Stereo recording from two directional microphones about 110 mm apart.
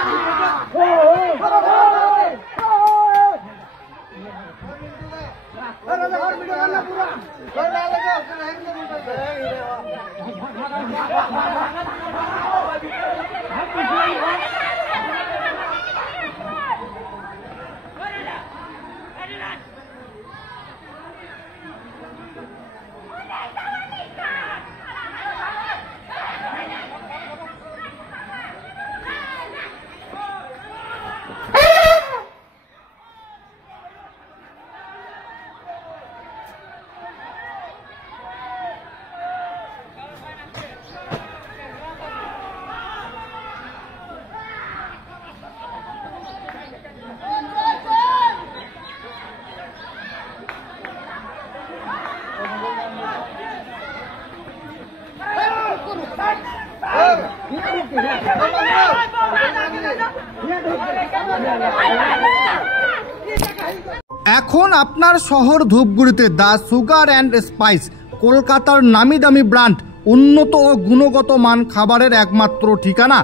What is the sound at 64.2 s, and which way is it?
A man's voice, 35° left (ahead or behind).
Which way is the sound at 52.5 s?
15° left (ahead or behind).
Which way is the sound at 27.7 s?
10° left (ahead or behind).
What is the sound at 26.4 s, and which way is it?
Chatter, 15° left (ahead or behind).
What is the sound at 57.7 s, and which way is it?
Speech, 15° left (ahead or behind).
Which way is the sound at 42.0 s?
15° left (ahead or behind).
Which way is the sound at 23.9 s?
10° left (ahead or behind).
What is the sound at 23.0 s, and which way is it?
Chicken, 15° left (ahead or behind).